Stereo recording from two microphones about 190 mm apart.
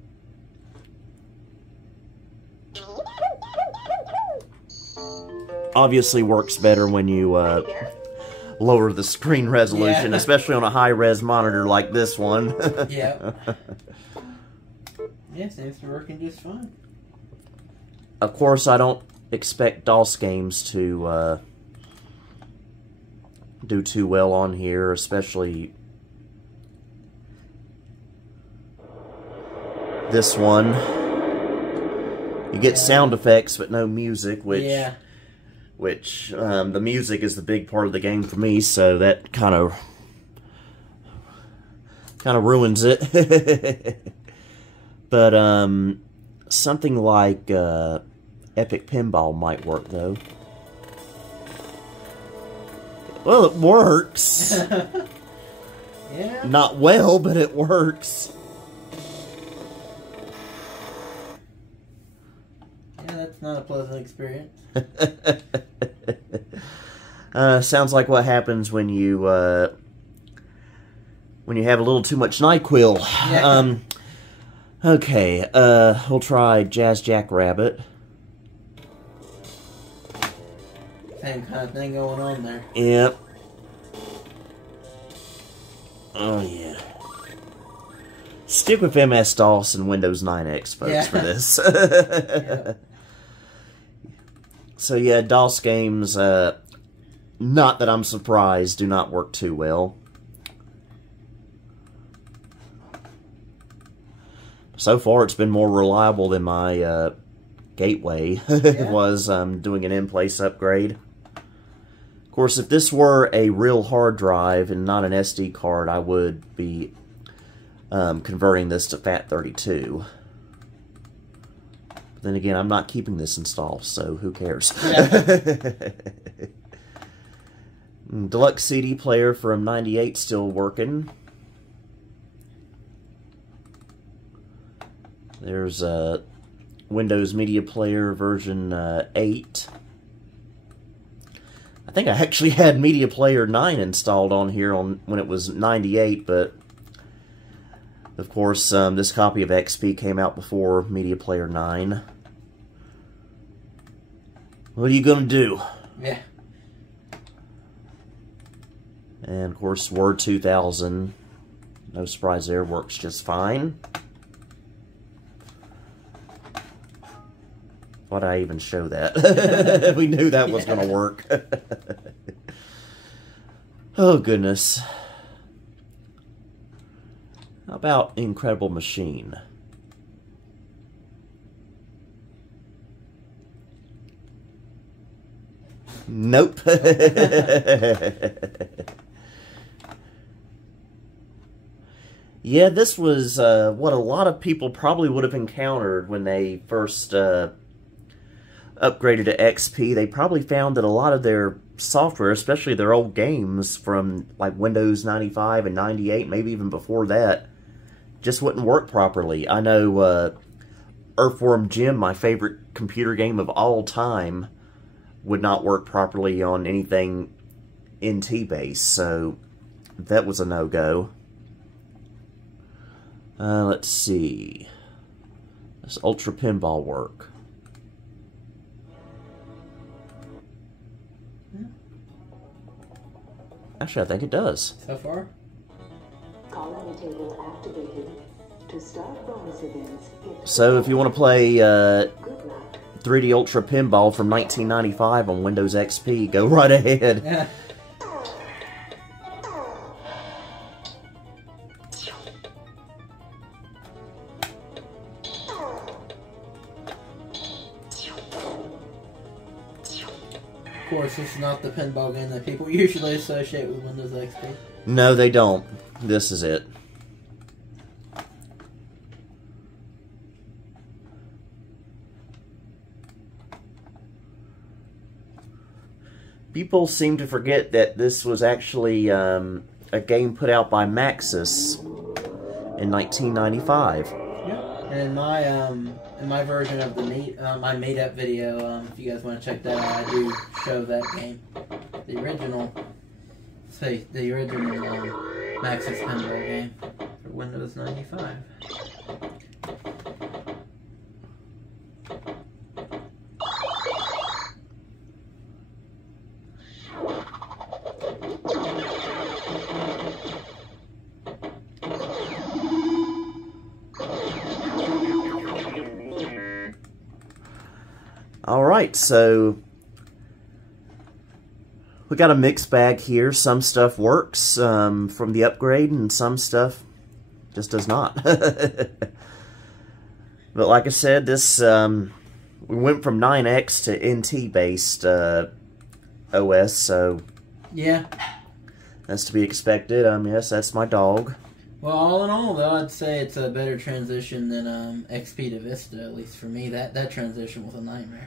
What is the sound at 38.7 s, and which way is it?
Speech, 50° right (ahead or behind).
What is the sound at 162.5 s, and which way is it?
Speech, 25° right (ahead or behind).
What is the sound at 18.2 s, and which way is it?
Speech, 25° right (ahead or behind).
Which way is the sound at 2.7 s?
Centre (ahead or behind).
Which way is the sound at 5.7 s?
35° right (ahead or behind).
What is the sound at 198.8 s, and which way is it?
Speech, 10° right (ahead or behind).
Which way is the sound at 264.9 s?
25° right (ahead or behind).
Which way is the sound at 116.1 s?
25° right (ahead or behind).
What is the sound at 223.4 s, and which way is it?
Speech, 25° right (ahead or behind).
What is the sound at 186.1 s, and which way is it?
Speech, 30° right (ahead or behind).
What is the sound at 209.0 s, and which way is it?
Speech, 25° right (ahead or behind).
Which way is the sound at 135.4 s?
25° right (ahead or behind).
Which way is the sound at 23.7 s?
25° right (ahead or behind).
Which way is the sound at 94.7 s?
25° right (ahead or behind).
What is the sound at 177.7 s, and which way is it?
Speech, 25° right (ahead or behind).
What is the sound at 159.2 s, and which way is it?
Speech, 25° right (ahead or behind).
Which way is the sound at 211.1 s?
15° right (ahead or behind).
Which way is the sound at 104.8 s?
30° right (ahead or behind).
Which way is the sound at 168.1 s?
20° right (ahead or behind).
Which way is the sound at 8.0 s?
30° right (ahead or behind).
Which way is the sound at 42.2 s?
25° right (ahead or behind).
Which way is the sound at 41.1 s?
25° right (ahead or behind).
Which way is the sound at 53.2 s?
35° right (ahead or behind).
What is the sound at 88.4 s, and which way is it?
Speech, 35° right (ahead or behind).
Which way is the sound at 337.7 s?
50° right (ahead or behind).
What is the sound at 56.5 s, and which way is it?
Speech, 30° right (ahead or behind).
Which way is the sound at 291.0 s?
5° right (ahead or behind).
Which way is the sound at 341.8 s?
50° right (ahead or behind).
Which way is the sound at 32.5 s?
25° right (ahead or behind).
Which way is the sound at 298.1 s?
Centre (ahead or behind).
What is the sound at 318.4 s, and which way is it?
Speech, 15° right (ahead or behind).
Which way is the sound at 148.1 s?
25° right (ahead or behind).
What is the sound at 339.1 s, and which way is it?
Speech, 20° right (ahead or behind).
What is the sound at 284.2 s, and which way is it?
Music, 5° right (ahead or behind).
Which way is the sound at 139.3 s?
25° right (ahead or behind).